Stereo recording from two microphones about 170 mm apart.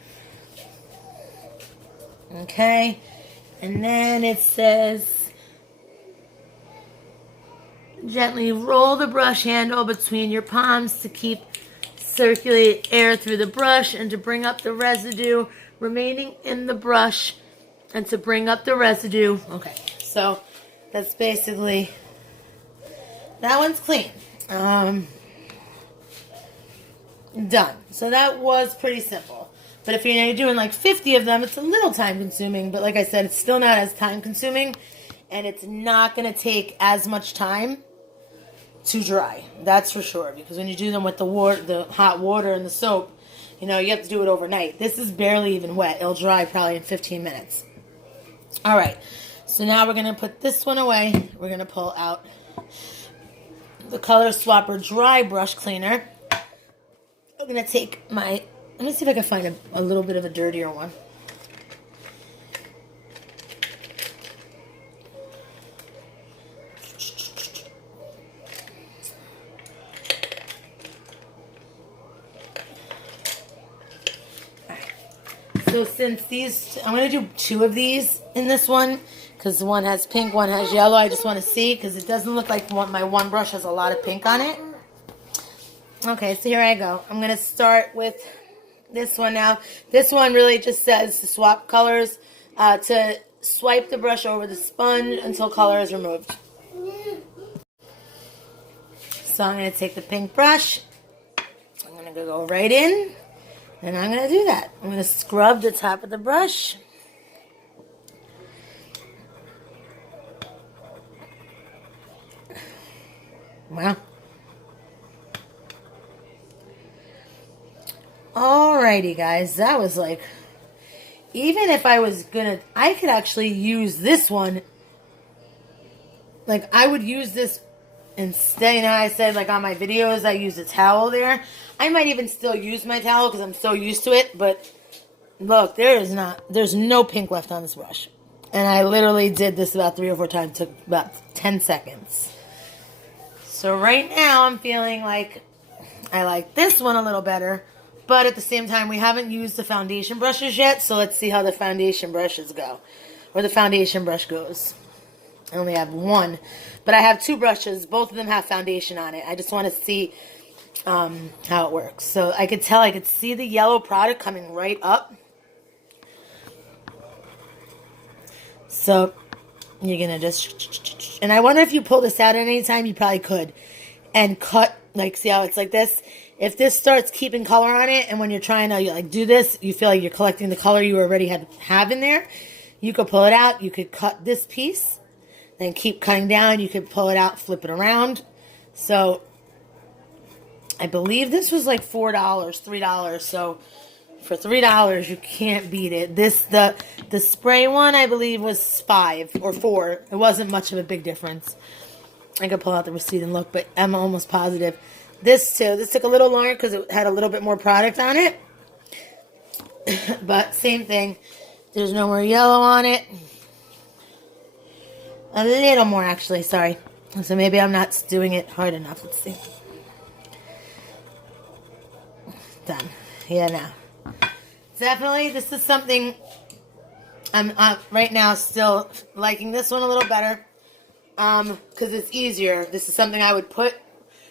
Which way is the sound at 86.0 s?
45° right (ahead or behind).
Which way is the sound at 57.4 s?
45° right (ahead or behind).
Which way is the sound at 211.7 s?
30° right (ahead or behind).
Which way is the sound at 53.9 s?
35° right (ahead or behind).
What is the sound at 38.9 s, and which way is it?
A woman's voice, 30° right (ahead or behind).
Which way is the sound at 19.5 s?
30° right (ahead or behind).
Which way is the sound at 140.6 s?
50° right (ahead or behind).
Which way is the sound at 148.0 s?
45° right (ahead or behind).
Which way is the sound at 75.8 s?
55° right (ahead or behind).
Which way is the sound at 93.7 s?
50° right (ahead or behind).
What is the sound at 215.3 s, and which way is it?
A woman's voice, 45° right (ahead or behind).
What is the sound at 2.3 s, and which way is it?
Speech, 55° right (ahead or behind).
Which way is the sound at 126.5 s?
55° right (ahead or behind).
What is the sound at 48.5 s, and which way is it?
Speech, 35° right (ahead or behind).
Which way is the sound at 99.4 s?
45° right (ahead or behind).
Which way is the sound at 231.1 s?
55° right (ahead or behind).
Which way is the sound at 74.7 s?
55° right (ahead or behind).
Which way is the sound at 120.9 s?
55° right (ahead or behind).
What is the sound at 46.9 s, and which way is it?
Speech, 50° right (ahead or behind).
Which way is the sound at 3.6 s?
50° right (ahead or behind).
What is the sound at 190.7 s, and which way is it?
Speech, 50° right (ahead or behind).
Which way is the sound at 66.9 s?
40° right (ahead or behind).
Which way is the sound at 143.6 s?
40° right (ahead or behind).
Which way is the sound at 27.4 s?
50° right (ahead or behind).